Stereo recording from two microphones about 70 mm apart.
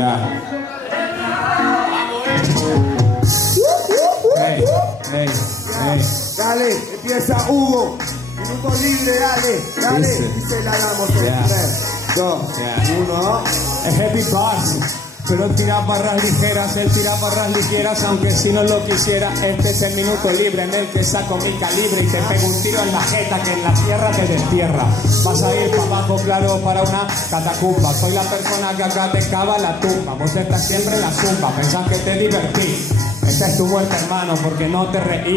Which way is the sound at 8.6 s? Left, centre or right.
Right.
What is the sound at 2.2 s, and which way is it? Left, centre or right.
Music, right.